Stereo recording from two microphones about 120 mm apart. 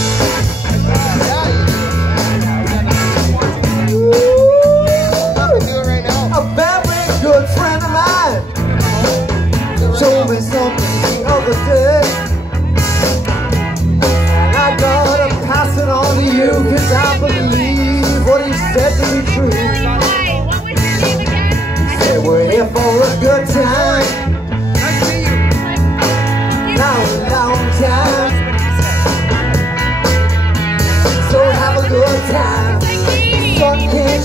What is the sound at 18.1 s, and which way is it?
Music, 25° left (ahead or behind).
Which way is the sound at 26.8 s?
20° left (ahead or behind).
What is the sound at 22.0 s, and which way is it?
Music, 25° left (ahead or behind).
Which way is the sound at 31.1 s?
25° left (ahead or behind).